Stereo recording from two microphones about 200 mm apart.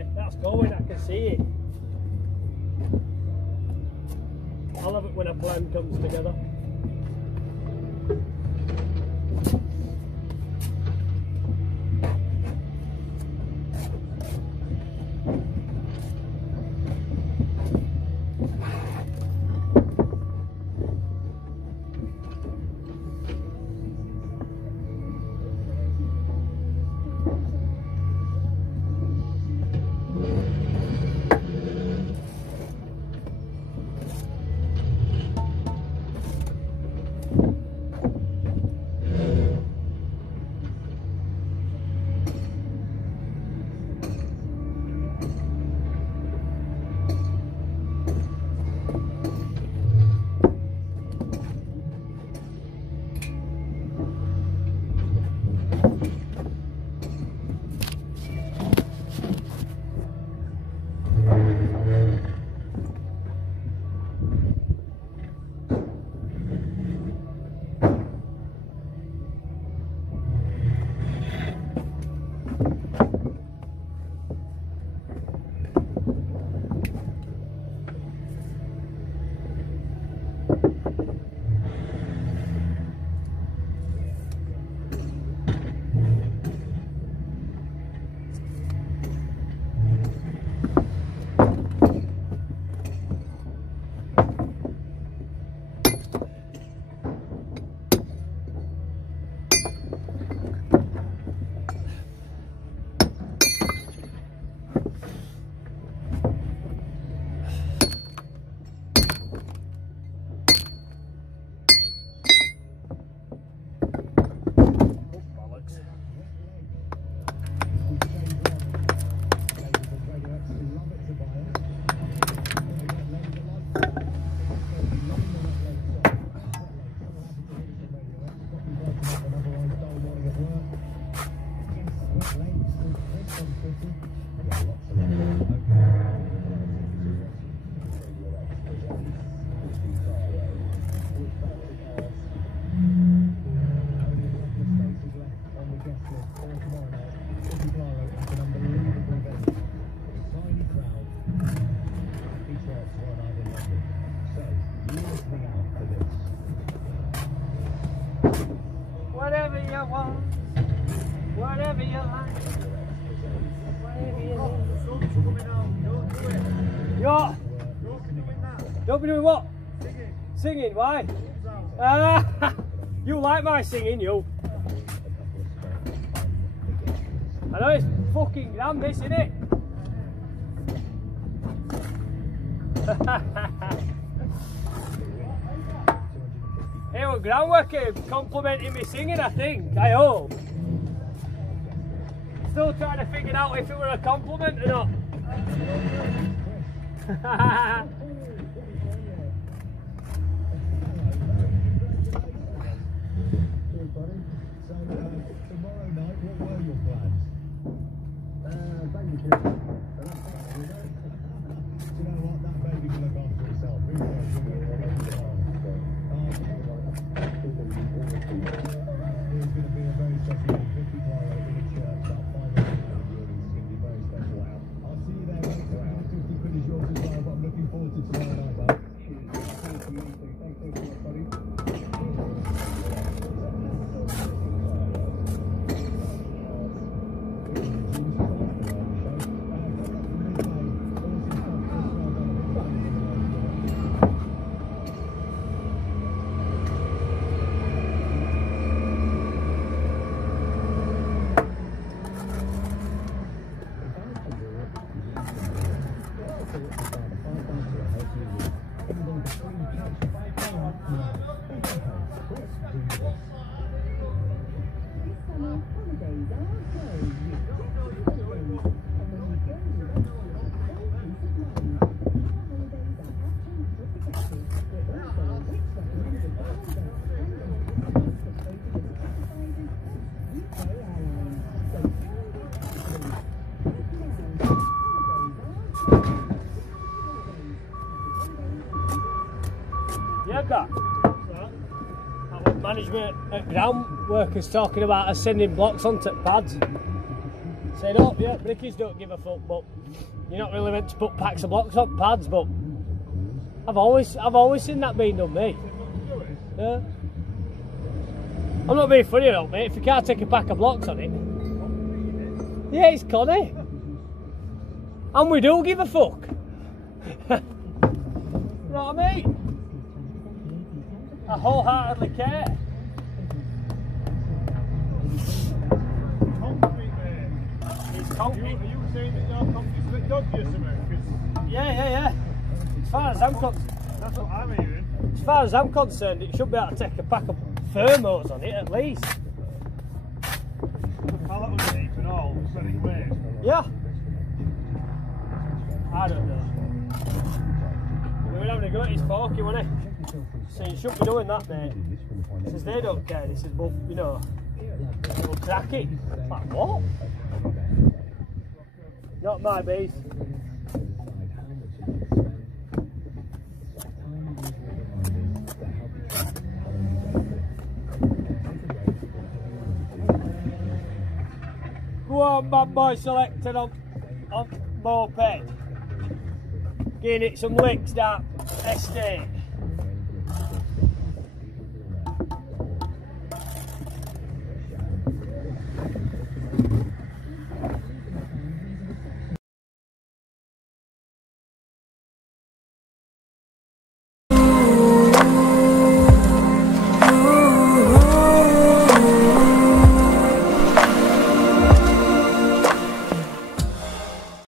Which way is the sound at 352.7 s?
25° left (ahead or behind).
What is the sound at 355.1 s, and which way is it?
Speech, 35° left (ahead or behind).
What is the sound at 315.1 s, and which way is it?
Speech, 5° left (ahead or behind).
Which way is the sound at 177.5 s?
15° right (ahead or behind).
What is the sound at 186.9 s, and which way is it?
Speech, centre (ahead or behind).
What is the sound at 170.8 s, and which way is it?
Speech, 10° right (ahead or behind).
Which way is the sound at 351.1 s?
15° left (ahead or behind).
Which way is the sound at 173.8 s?
10° right (ahead or behind).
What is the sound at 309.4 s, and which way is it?
Speech, centre (ahead or behind).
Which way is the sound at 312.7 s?
10° right (ahead or behind).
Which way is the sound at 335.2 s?
10° left (ahead or behind).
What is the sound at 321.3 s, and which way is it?
Speech, 25° left (ahead or behind).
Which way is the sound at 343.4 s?
10° left (ahead or behind).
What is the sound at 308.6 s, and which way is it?
Speech, centre (ahead or behind).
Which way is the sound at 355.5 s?
15° left (ahead or behind).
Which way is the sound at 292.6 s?
5° left (ahead or behind).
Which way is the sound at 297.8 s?
20° right (ahead or behind).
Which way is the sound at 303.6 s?
5° left (ahead or behind).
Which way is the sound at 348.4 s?
35° left (ahead or behind).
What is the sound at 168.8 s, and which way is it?
Speech, 10° right (ahead or behind).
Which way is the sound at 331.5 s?
20° left (ahead or behind).